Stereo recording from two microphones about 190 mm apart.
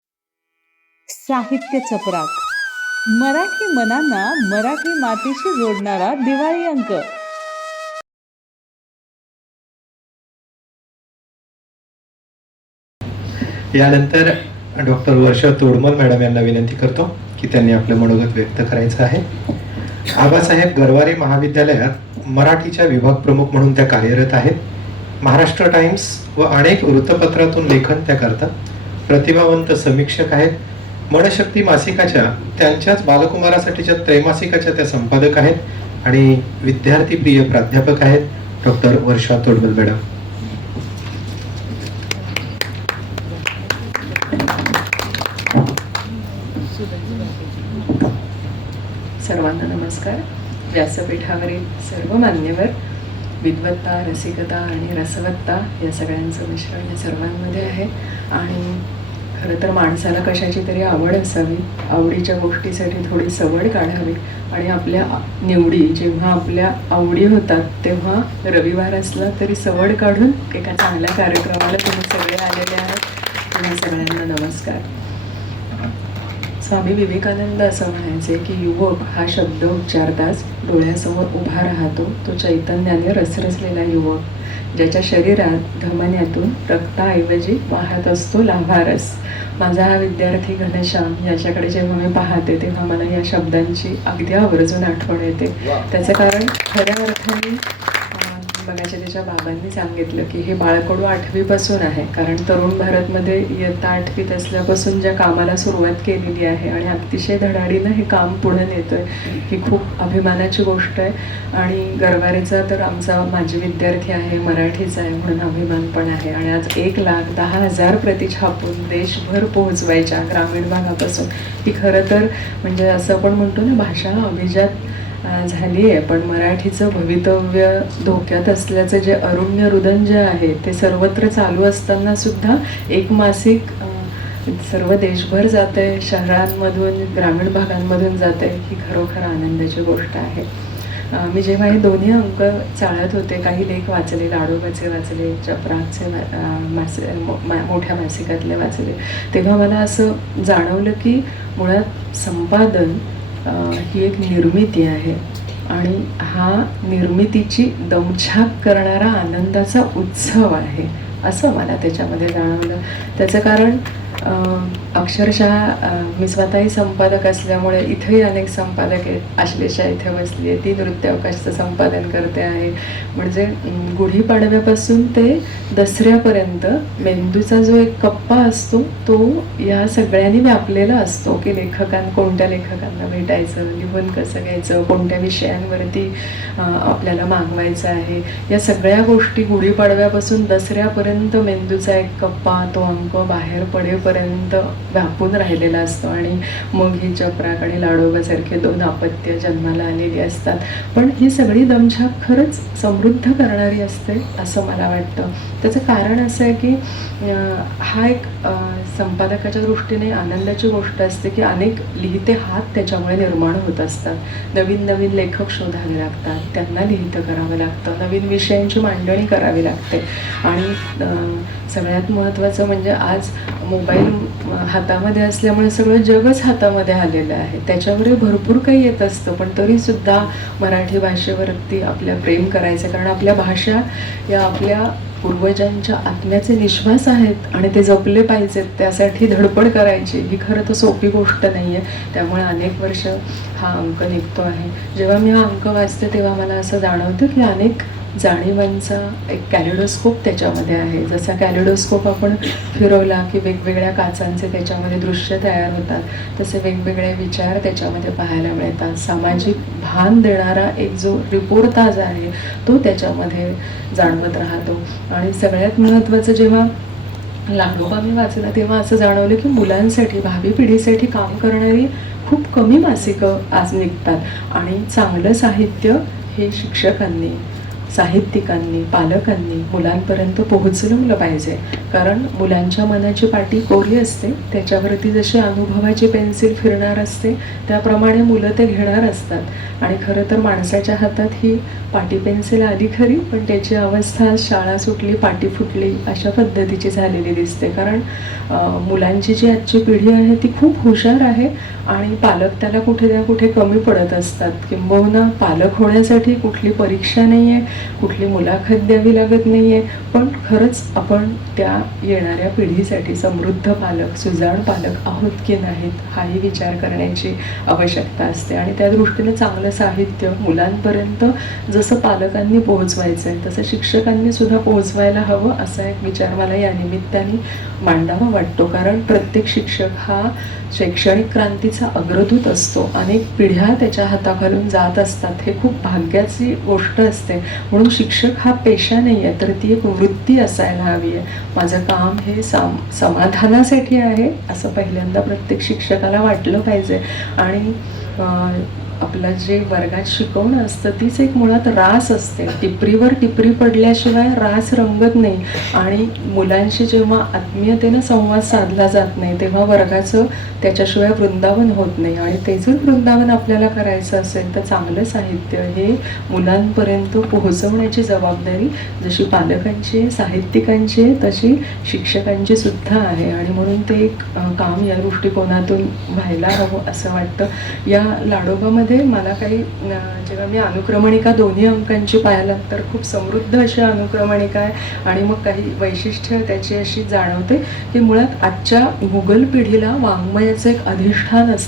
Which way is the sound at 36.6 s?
45° right (ahead or behind).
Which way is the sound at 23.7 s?
45° right (ahead or behind).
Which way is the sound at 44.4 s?
50° right (ahead or behind).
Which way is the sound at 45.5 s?
50° right (ahead or behind).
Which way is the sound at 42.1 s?
40° left (ahead or behind).